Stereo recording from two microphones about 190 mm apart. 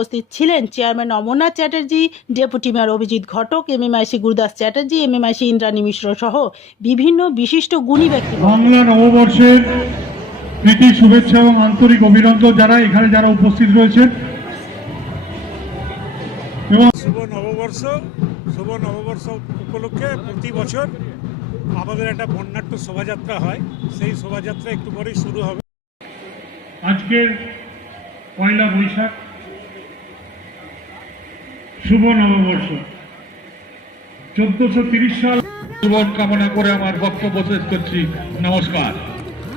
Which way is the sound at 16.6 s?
45° right (ahead or behind).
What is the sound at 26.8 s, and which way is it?
A man's voice, 40° right (ahead or behind).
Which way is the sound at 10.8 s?
50° right (ahead or behind).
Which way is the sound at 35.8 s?
55° left (ahead or behind).